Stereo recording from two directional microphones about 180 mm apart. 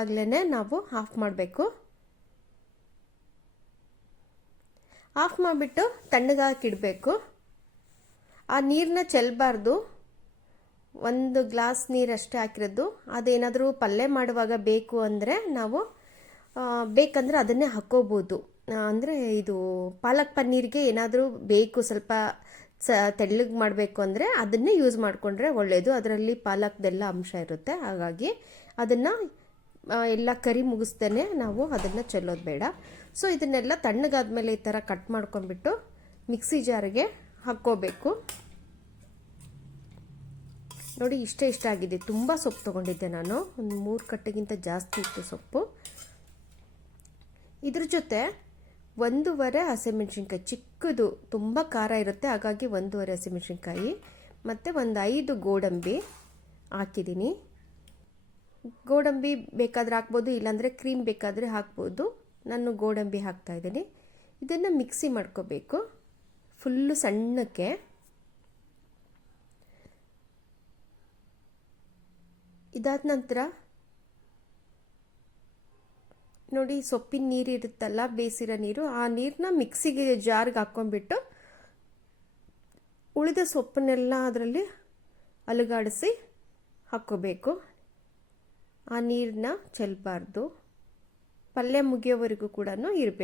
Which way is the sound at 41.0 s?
15° left (ahead or behind).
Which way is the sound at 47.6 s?
15° left (ahead or behind).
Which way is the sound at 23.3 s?
15° left (ahead or behind).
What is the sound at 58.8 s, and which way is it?
A woman's voice, 15° left (ahead or behind).